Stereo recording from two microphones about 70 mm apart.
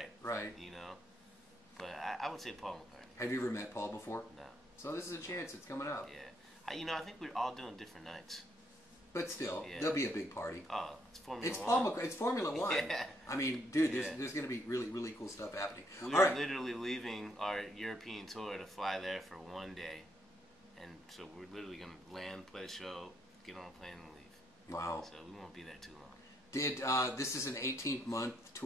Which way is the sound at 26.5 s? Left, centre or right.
Left.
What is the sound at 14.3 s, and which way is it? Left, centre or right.
Speech, left.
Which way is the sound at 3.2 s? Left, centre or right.
Left.